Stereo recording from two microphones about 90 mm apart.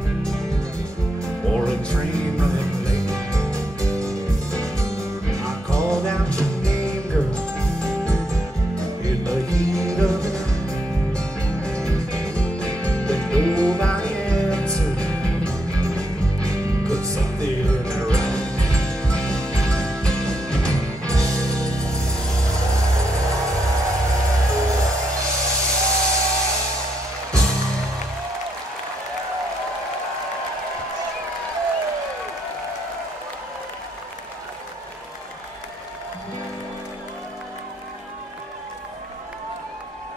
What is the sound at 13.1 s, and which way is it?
Music, 10° left (ahead or behind).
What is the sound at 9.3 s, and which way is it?
Music, 40° right (ahead or behind).